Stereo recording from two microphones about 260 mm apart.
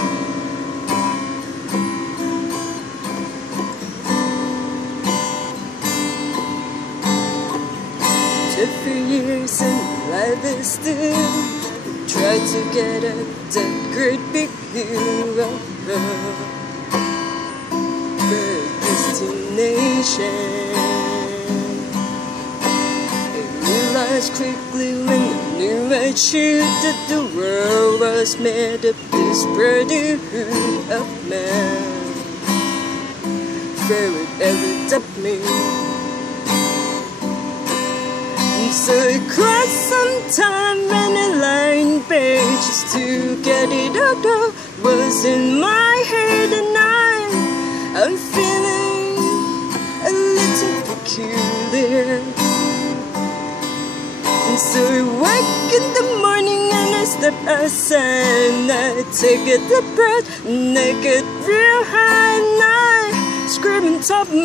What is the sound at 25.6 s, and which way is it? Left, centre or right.
Music, centre.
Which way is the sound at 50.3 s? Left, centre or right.
Left.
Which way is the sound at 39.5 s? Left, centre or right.
Centre.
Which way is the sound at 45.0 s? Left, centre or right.
Left.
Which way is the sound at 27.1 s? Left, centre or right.
Centre.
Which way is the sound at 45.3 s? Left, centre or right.
Centre.